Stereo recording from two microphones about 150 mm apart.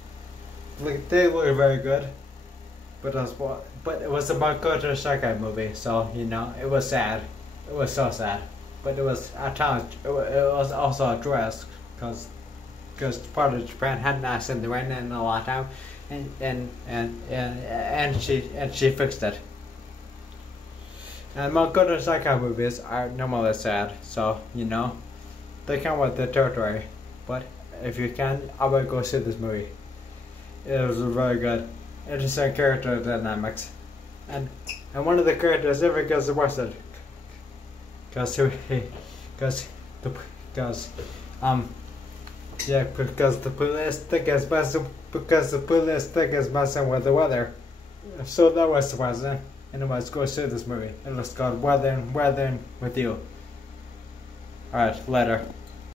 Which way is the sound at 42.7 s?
15° left (ahead or behind).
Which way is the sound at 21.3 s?
10° left (ahead or behind).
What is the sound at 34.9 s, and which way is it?
Speech, 15° left (ahead or behind).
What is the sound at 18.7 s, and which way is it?
Speech, centre (ahead or behind).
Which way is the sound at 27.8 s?
10° left (ahead or behind).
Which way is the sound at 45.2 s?
25° left (ahead or behind).